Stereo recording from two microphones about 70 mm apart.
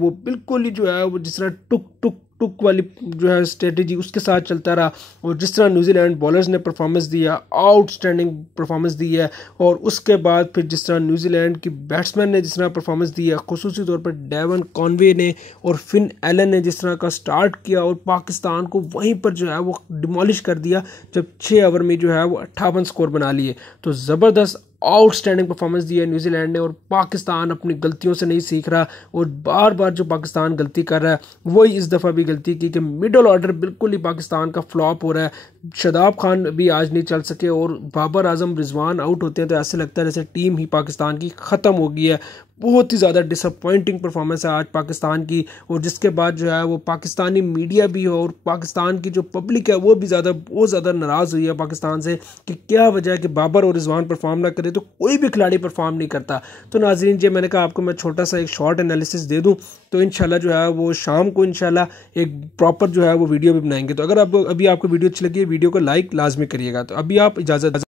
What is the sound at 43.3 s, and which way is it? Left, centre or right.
Speech, left.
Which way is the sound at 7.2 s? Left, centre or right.
Left.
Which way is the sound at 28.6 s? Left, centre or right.
Left.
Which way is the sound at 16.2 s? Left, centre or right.
Left.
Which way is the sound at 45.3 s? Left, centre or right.
Left.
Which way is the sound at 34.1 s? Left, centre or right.
Left.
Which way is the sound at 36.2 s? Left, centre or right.
Left.